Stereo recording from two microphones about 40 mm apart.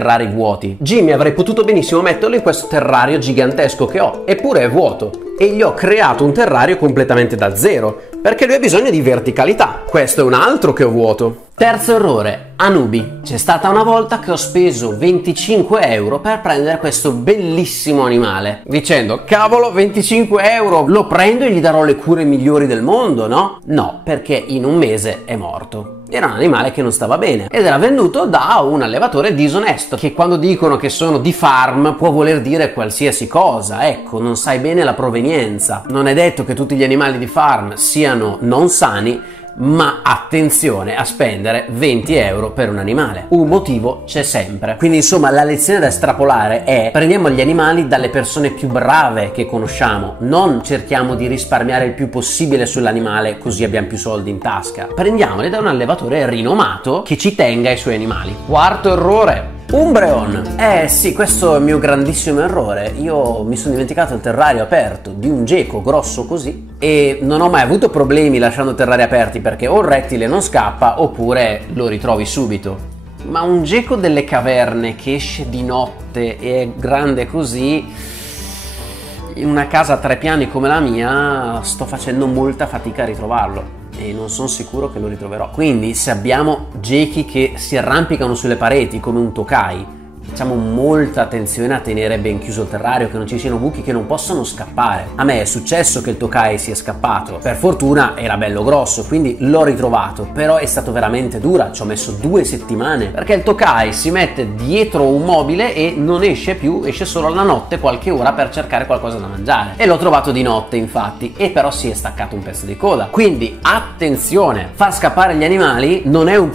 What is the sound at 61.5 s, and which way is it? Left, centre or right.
Speech, centre.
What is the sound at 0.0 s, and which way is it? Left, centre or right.
Speech, centre.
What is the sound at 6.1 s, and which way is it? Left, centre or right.
Speech, centre.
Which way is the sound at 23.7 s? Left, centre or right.
Centre.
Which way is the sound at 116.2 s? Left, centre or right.
Centre.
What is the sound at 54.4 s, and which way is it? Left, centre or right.
Speech, centre.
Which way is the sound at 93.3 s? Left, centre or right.
Centre.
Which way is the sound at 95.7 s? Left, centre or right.
Centre.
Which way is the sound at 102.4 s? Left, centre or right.
Centre.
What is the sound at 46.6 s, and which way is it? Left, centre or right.
Speech, centre.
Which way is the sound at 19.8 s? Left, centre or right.
Centre.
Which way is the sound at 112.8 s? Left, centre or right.
Centre.